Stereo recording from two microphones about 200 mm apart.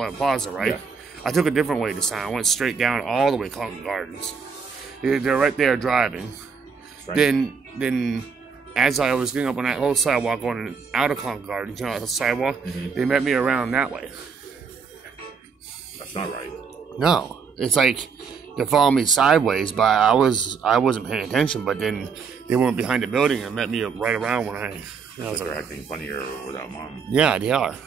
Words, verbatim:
Plaza, right? Yeah. I took a different way this time. I went straight down all the way to Covent Gardens. They're, they're right there driving. Right. Then, then, as I was getting up on that whole sidewalk going out of Covent Gardens, you know, the sidewalk, mm-hmm. they met me around that way. That's not right. No, it's like they followed me sideways, but I was I wasn't paying attention. But then they weren't behind the building and met me right around when I. I was like, they're acting funnier without mom. Yeah, they are.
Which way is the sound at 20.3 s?
20° left (ahead or behind).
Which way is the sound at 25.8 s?
15° left (ahead or behind).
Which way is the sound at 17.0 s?
Centre (ahead or behind).